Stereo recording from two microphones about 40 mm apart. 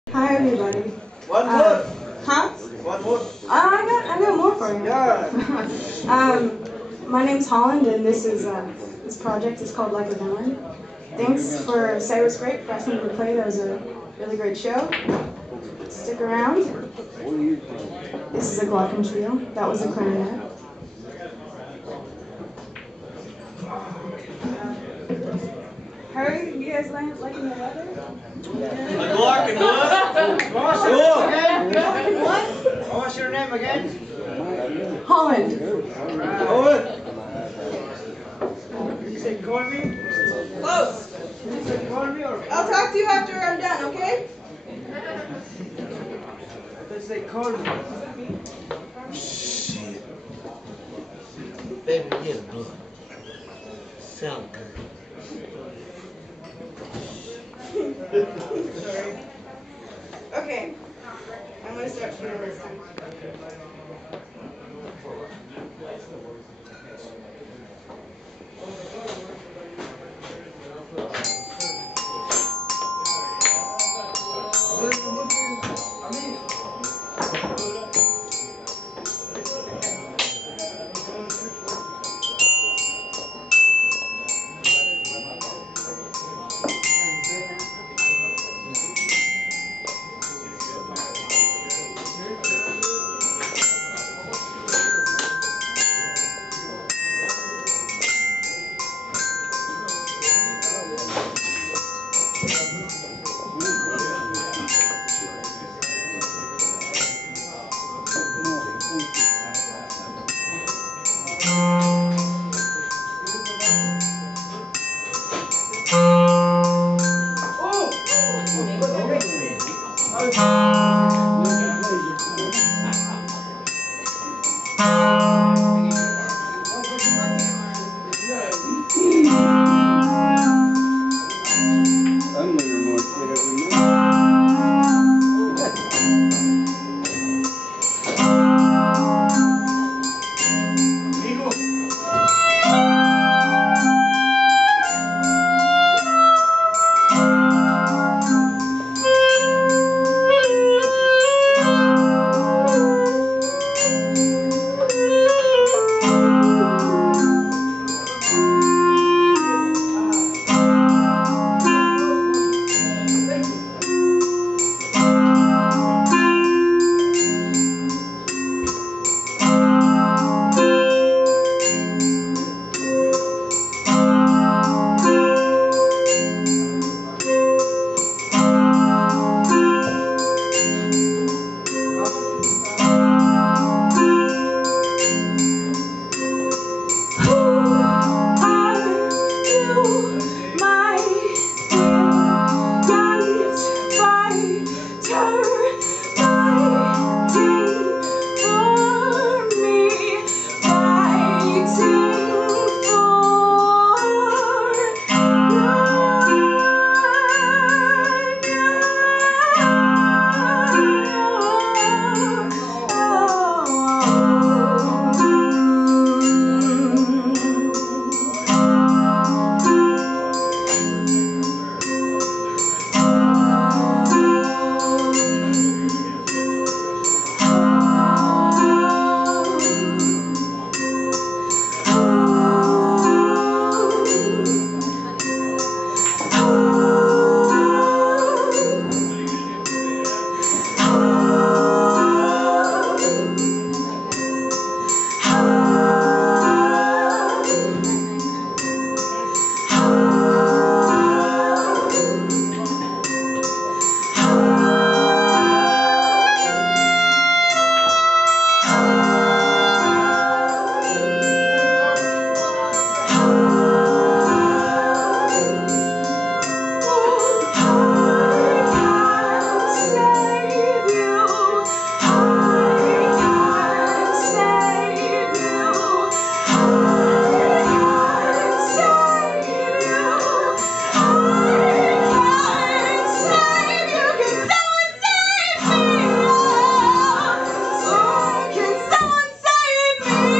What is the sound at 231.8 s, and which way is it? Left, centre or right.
Music, centre.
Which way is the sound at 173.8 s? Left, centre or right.
Centre.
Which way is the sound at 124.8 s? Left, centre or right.
Centre.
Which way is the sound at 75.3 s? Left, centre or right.
Centre.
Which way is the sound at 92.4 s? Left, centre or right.
Centre.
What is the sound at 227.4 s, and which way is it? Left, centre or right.
Music, centre.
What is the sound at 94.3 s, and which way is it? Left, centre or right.
Glockenspiel, centre.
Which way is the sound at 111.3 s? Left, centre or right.
Centre.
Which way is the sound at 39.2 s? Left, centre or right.
Centre.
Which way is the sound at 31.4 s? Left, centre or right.
Centre.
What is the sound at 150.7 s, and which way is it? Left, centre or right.
Music, centre.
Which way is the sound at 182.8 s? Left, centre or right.
Centre.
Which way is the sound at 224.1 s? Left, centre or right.
Centre.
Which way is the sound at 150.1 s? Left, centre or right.
Centre.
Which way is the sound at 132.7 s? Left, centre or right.
Centre.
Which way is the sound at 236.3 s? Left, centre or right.
Centre.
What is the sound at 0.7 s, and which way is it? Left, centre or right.
A man's voice, centre.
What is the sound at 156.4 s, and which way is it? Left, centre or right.
Organ, centre.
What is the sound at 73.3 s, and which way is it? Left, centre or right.
Marimba, centre.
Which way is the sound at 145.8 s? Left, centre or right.
Centre.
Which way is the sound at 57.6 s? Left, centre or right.
Centre.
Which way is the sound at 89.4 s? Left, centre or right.
Centre.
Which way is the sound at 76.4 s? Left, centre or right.
Centre.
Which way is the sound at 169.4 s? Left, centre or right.
Centre.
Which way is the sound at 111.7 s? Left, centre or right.
Centre.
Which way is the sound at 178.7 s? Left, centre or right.
Centre.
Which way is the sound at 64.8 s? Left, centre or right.
Centre.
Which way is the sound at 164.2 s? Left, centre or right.
Centre.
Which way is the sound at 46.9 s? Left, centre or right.
Centre.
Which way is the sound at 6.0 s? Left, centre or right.
Centre.